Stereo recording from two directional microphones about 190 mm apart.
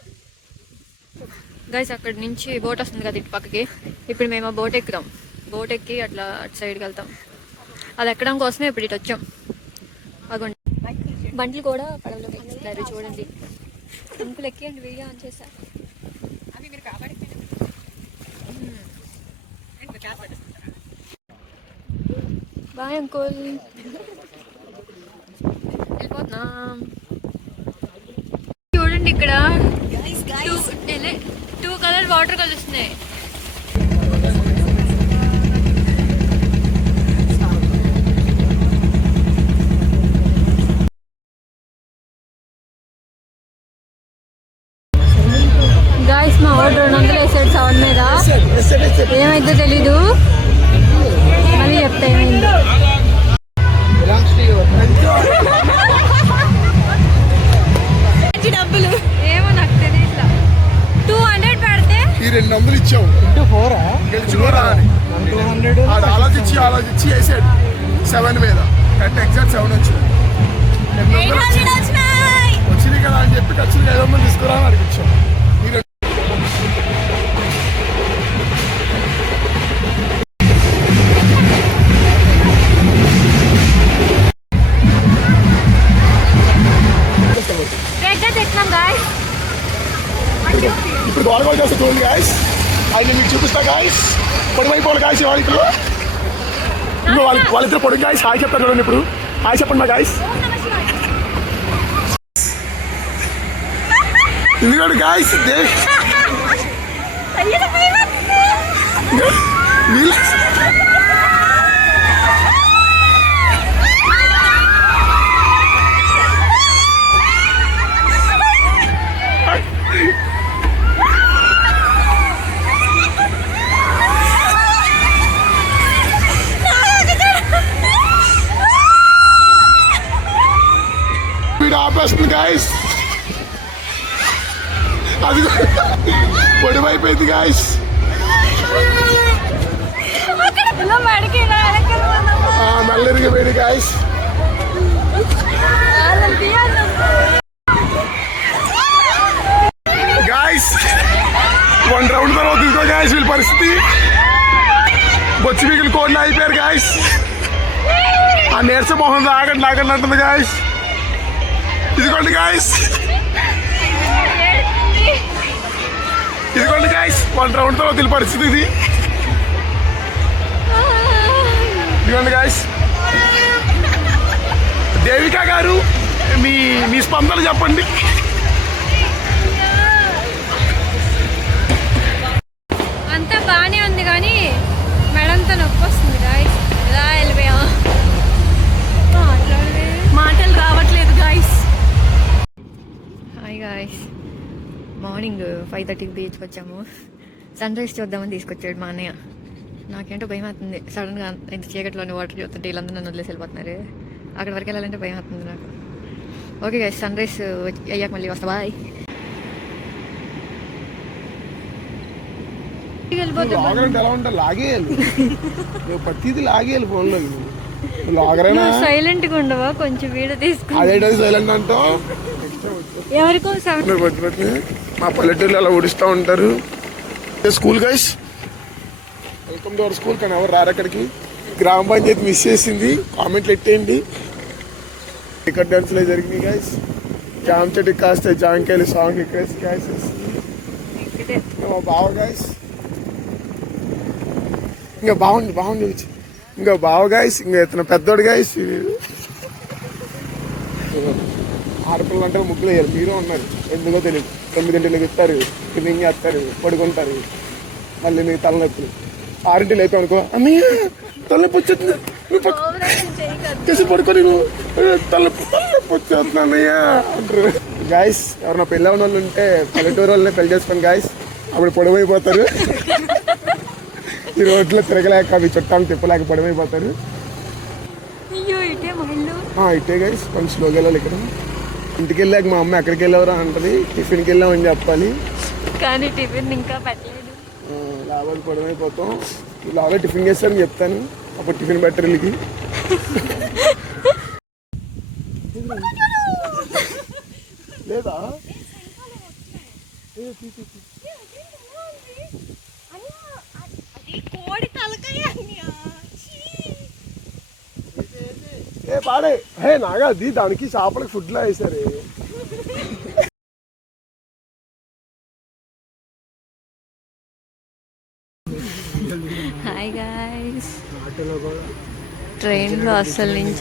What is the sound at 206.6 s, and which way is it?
A woman's voice, 10° right (ahead or behind).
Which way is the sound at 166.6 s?
5° right (ahead or behind).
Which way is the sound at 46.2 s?
25° right (ahead or behind).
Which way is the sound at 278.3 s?
20° right (ahead or behind).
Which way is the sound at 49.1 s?
20° right (ahead or behind).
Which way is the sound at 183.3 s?
Centre (ahead or behind).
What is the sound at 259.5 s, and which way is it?
Speech, 55° right (ahead or behind).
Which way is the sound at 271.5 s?
50° right (ahead or behind).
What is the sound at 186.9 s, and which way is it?
Vehicle, centre (ahead or behind).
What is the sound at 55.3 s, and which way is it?
Hubbub, 35° left (ahead or behind).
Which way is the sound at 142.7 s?
25° right (ahead or behind).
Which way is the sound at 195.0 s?
10° right (ahead or behind).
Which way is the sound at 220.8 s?
65° right (ahead or behind).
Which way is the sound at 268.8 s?
70° right (ahead or behind).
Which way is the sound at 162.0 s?
5° right (ahead or behind).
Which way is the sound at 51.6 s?
15° right (ahead or behind).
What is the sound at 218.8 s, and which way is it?
Speech, 20° right (ahead or behind).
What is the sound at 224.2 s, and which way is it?
A man's voice, 10° left (ahead or behind).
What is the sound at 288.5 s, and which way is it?
Speech, 45° right (ahead or behind).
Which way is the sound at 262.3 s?
55° right (ahead or behind).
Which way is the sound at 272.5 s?
10° right (ahead or behind).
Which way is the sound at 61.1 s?
5° left (ahead or behind).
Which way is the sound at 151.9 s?
10° right (ahead or behind).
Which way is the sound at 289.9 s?
60° right (ahead or behind).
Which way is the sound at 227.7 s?
15° left (ahead or behind).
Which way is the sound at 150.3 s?
10° right (ahead or behind).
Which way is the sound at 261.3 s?
40° right (ahead or behind).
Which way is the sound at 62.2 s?
60° left (ahead or behind).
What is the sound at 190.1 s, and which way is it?
Music, 10° left (ahead or behind).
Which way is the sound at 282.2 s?
60° right (ahead or behind).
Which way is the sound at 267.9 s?
50° right (ahead or behind).